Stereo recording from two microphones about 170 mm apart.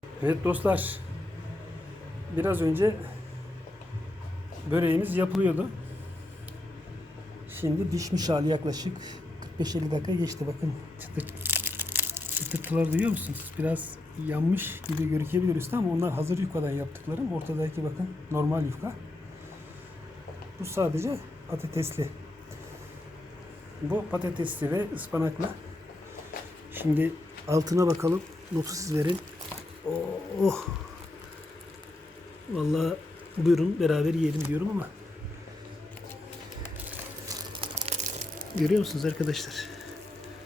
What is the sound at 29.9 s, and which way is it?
Speech, 5° left (ahead or behind).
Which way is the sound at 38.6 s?
Centre (ahead or behind).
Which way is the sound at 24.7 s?
10° right (ahead or behind).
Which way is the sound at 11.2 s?
10° right (ahead or behind).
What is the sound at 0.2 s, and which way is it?
Speech, 10° right (ahead or behind).